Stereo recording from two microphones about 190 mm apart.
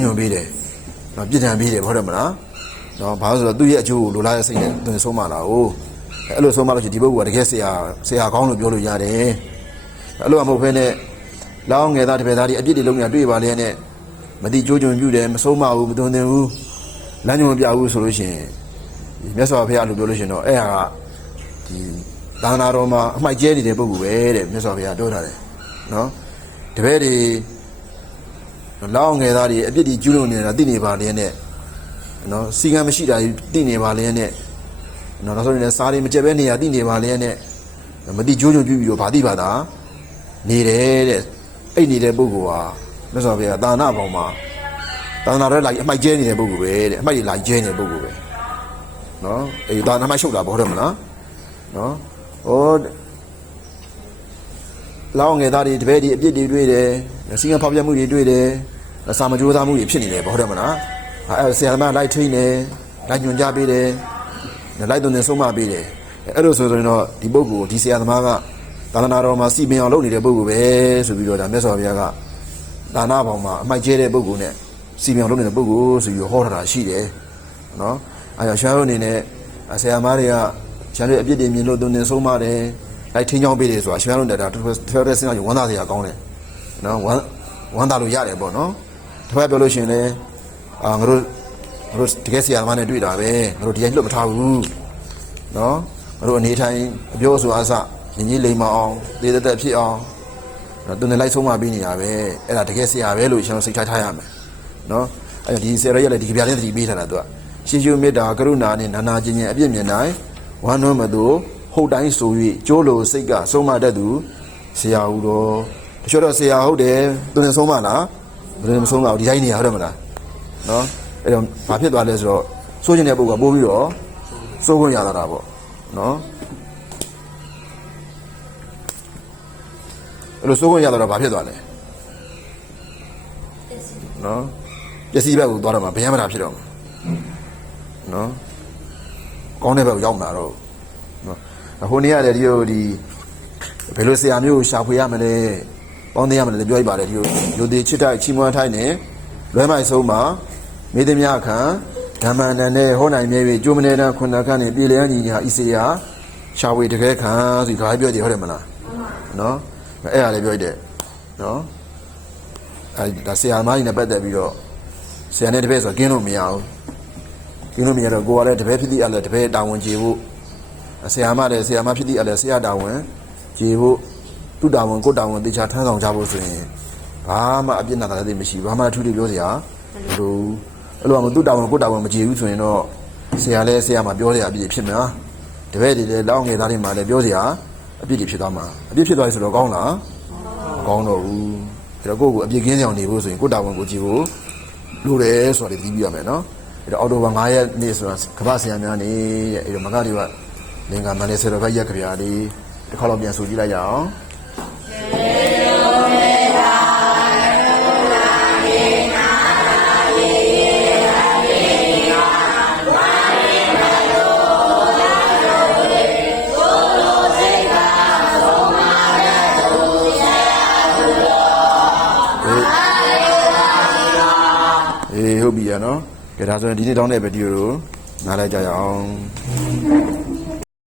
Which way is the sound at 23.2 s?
Centre (ahead or behind).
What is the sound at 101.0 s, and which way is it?
Speech, centre (ahead or behind).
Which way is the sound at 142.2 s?
Centre (ahead or behind).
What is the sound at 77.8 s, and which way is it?
Speech, 5° right (ahead or behind).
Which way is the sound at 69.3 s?
Centre (ahead or behind).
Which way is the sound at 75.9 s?
15° left (ahead or behind).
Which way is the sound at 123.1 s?
10° left (ahead or behind).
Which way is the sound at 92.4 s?
Centre (ahead or behind).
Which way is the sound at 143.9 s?
15° right (ahead or behind).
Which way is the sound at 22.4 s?
5° left (ahead or behind).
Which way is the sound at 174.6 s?
10° right (ahead or behind).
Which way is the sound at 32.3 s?
Centre (ahead or behind).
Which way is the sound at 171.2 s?
10° right (ahead or behind).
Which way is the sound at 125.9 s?
10° left (ahead or behind).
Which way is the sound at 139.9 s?
10° right (ahead or behind).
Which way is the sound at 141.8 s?
15° left (ahead or behind).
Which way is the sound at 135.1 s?
Centre (ahead or behind).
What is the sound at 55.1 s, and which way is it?
A man's voice, 5° right (ahead or behind).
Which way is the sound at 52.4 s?
5° right (ahead or behind).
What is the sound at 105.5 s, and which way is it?
Speech, 5° right (ahead or behind).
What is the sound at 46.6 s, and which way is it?
A man's voice, 5° right (ahead or behind).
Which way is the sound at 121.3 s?
Centre (ahead or behind).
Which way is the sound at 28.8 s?
5° right (ahead or behind).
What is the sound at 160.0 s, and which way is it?
A man's voice, centre (ahead or behind).